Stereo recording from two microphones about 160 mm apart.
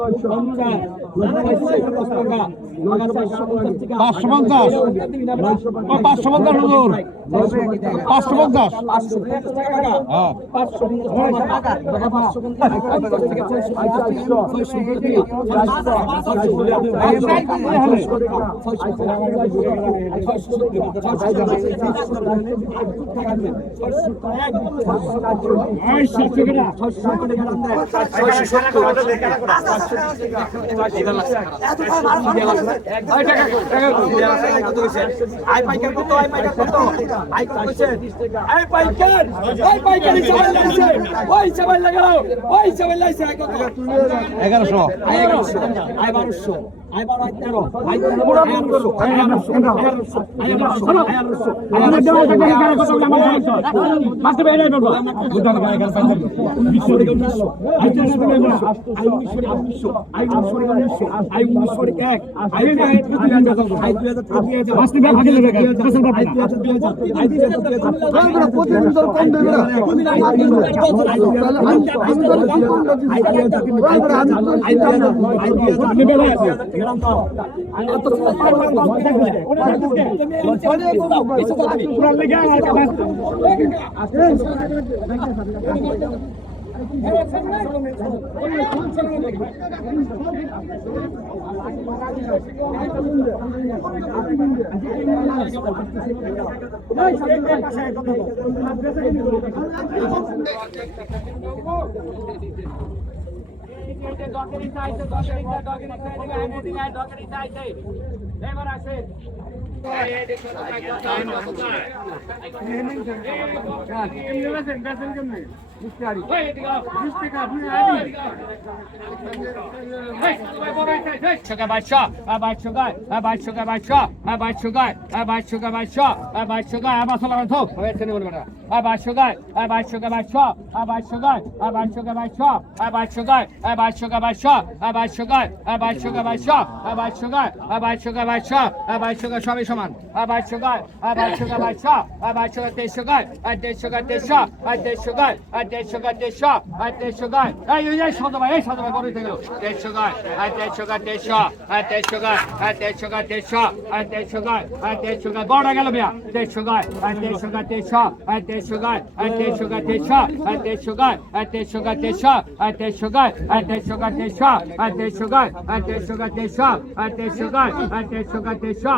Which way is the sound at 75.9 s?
45° left (ahead or behind).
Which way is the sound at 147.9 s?
10° right (ahead or behind).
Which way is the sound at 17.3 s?
5° right (ahead or behind).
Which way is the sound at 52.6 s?
35° left (ahead or behind).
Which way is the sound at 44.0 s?
45° right (ahead or behind).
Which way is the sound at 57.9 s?
80° left.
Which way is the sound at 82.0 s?
60° left (ahead or behind).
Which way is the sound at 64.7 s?
65° left (ahead or behind).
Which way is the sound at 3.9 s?
35° right (ahead or behind).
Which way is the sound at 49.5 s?
30° left (ahead or behind).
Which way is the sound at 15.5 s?
20° left (ahead or behind).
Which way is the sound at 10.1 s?
40° right (ahead or behind).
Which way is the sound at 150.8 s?
5° left (ahead or behind).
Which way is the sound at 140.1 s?
15° right (ahead or behind).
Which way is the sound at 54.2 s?
40° left (ahead or behind).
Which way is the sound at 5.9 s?
35° right (ahead or behind).